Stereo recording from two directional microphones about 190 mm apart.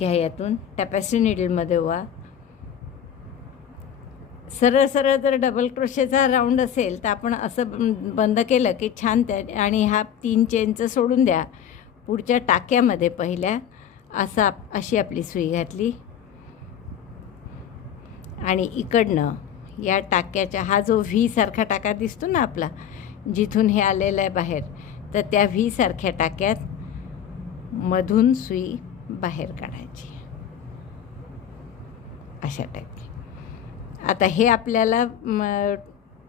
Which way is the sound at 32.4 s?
45° left (ahead or behind).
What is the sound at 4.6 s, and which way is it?
Speech, 40° left (ahead or behind).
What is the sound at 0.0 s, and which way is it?
Speech, 35° left (ahead or behind).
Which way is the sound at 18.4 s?
40° left (ahead or behind).